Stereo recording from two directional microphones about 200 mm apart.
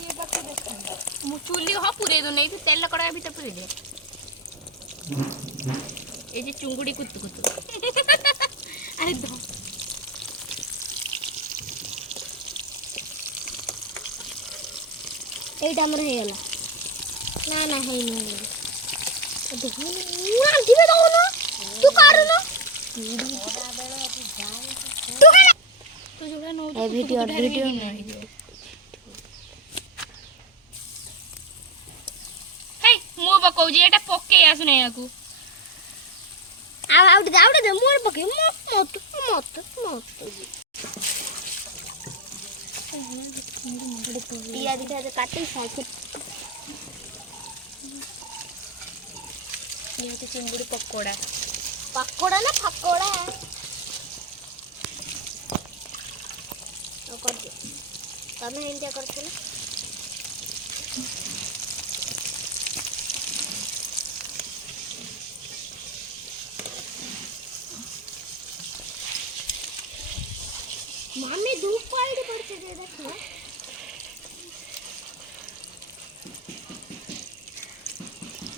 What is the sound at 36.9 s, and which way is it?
Speech, 60° left (ahead or behind).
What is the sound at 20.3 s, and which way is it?
A child's voice, 15° left (ahead or behind).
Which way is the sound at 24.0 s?
5° right (ahead or behind).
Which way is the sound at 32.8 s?
10° left (ahead or behind).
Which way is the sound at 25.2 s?
40° left (ahead or behind).